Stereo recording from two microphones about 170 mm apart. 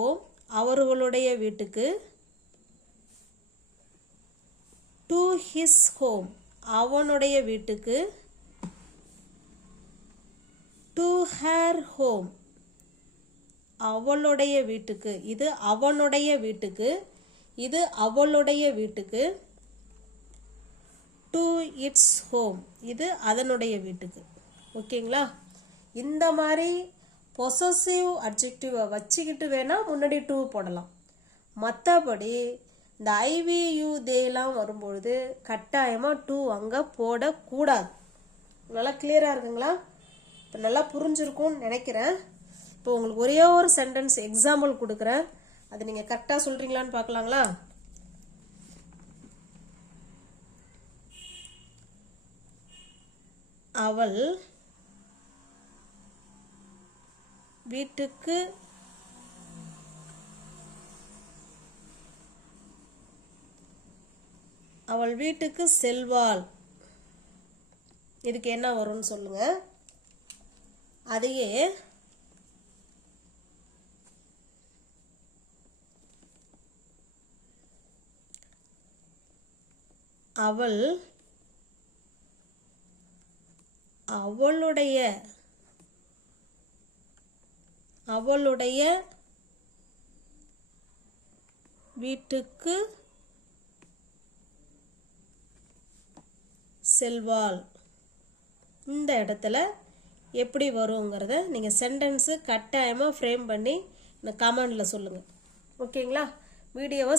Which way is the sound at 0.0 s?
40° right (ahead or behind).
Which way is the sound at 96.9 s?
40° right (ahead or behind).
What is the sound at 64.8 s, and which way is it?
Speech, 45° right (ahead or behind).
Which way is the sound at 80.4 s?
45° right (ahead or behind).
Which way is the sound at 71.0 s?
25° right (ahead or behind).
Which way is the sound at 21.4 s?
45° right (ahead or behind).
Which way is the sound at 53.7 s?
45° right (ahead or behind).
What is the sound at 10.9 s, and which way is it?
A woman's voice, 40° right (ahead or behind).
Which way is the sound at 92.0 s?
40° right (ahead or behind).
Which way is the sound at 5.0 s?
40° right (ahead or behind).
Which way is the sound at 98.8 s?
40° right (ahead or behind).